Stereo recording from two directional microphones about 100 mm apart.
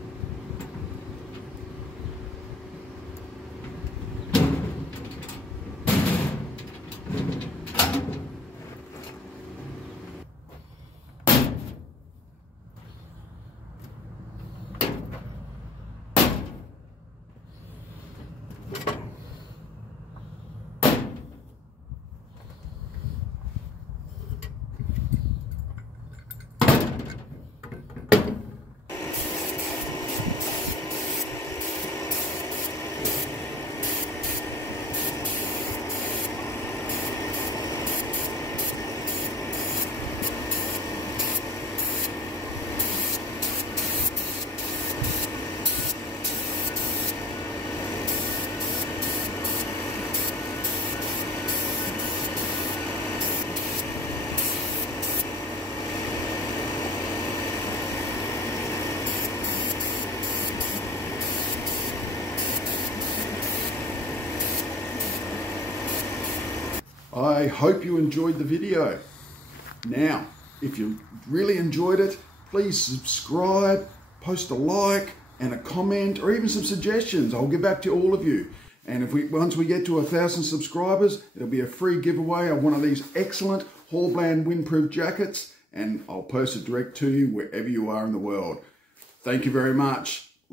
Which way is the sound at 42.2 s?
30° left (ahead or behind).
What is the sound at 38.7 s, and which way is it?
Spray, 35° left (ahead or behind).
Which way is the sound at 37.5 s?
35° left (ahead or behind).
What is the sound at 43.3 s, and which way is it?
Spray, 35° left (ahead or behind).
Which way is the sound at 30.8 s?
30° left (ahead or behind).